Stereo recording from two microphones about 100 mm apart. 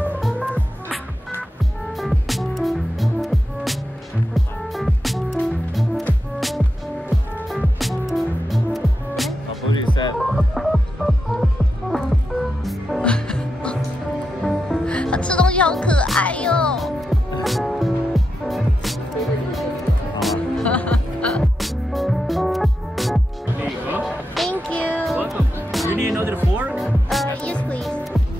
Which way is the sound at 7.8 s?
Centre (ahead or behind).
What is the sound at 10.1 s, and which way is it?
Music, centre (ahead or behind).